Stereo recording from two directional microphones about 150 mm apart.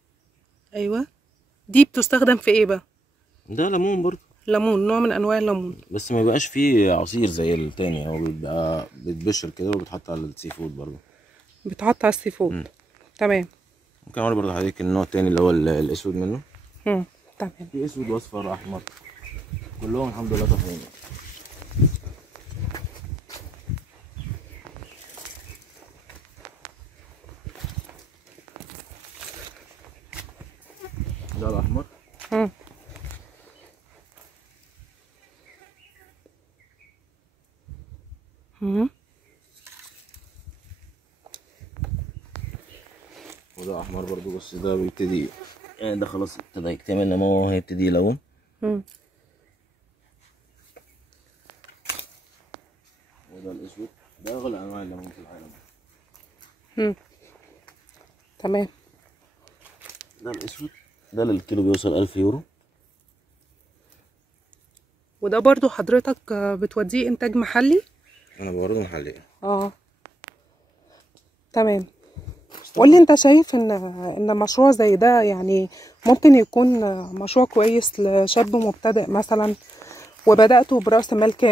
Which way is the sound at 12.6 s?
Centre (ahead or behind).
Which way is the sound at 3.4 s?
60° left (ahead or behind).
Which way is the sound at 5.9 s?
55° left (ahead or behind).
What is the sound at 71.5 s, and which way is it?
Speech, 25° left (ahead or behind).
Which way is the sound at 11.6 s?
10° right (ahead or behind).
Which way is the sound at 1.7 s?
15° left (ahead or behind).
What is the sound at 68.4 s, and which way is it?
Speech, 85° left.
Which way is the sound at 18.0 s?
5° left (ahead or behind).